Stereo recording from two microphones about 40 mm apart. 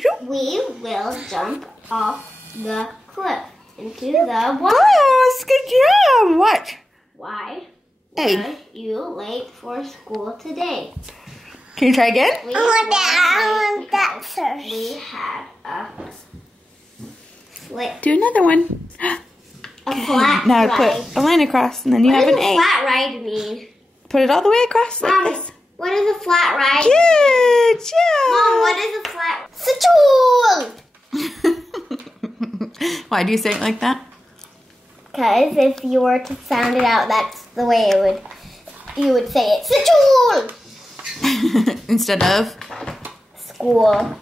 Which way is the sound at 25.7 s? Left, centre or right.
Centre.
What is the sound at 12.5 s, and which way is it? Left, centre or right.
A child's voice, right.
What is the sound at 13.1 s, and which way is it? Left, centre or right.
A child's voice, centre.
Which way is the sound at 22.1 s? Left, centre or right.
Centre.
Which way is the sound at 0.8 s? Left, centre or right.
Centre.